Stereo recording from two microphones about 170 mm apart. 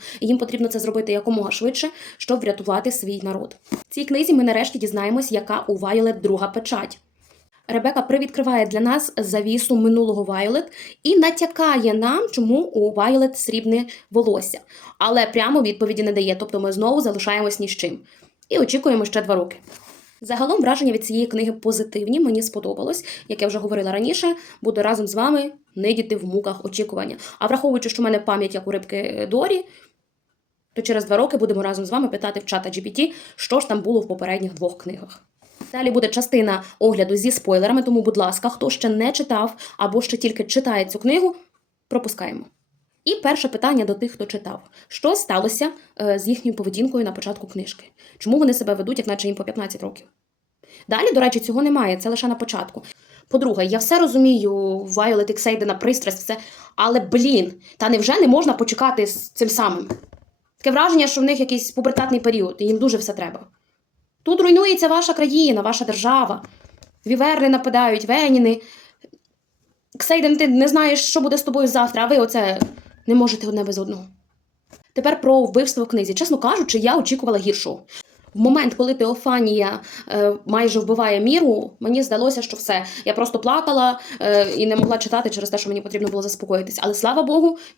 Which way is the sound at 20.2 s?
15° right (ahead or behind).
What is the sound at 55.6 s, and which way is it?
A woman's voice, 20° right (ahead or behind).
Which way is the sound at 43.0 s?
20° right (ahead or behind).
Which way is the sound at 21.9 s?
15° right (ahead or behind).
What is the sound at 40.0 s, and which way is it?
Speech, 50° left (ahead or behind).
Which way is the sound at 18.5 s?
20° right (ahead or behind).